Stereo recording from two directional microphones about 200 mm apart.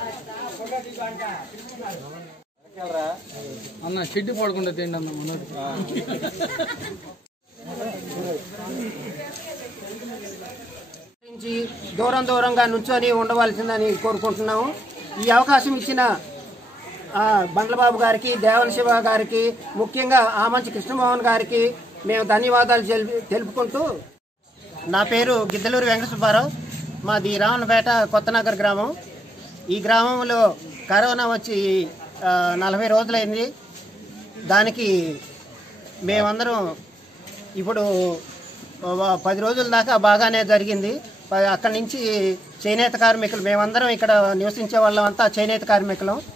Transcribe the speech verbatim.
అన్న షెడ్డు పడకుండా తిండి అన్న మనోడు దూరం దూరంగా నుంచొని ఉండవలసిందని కోరుకుంటున్నాము. ఈ అవకాశం ఇచ్చిన బండ్లబాబు గారికి, దేవన శివ గారికి, ముఖ్యంగా ఆమంచి కృష్ణమోహన్ గారికి మేము ధన్యవాదాలు తెలుపుకుంటూ, నా పేరు గిద్దలూరు వెంకట సుబ్బారావు, మాది రావణపేట కొత్తనగర్ గ్రామం. ఈ గ్రామంలో కరోనా వచ్చి నలభై రోజులైంది. దానికి మేమందరం ఇప్పుడు పది రోజుల దాకా బాగానే జరిగింది. అక్కడి నుంచి చేనేత కార్మికులు మేమందరం ఇక్కడ నివసించే వాళ్ళంతా చేనేత కార్మికులం.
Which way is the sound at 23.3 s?
10° right (ahead or behind).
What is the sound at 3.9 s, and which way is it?
Speech, 60° left (ahead or behind).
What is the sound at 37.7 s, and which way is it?
A man's voice, centre (ahead or behind).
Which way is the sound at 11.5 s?
Centre (ahead or behind).